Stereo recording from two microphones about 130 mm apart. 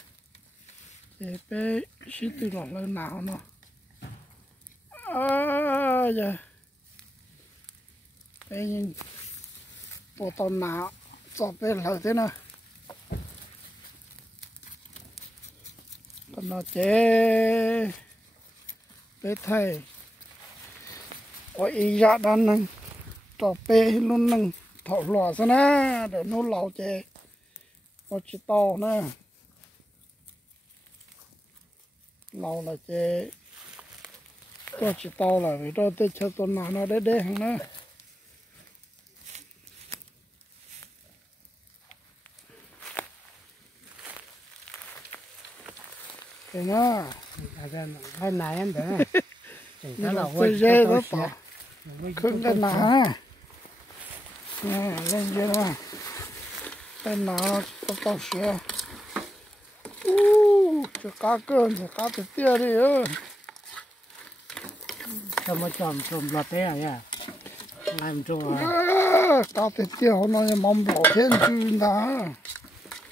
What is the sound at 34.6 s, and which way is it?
Speech, 10° left (ahead or behind).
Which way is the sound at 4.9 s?
15° left (ahead or behind).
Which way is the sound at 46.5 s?
25° left (ahead or behind).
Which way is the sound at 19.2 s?
20° left (ahead or behind).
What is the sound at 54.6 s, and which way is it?
Speech, 15° left (ahead or behind).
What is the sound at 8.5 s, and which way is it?
Speech, 20° left (ahead or behind).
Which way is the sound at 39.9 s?
25° left (ahead or behind).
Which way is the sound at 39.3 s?
70° right (ahead or behind).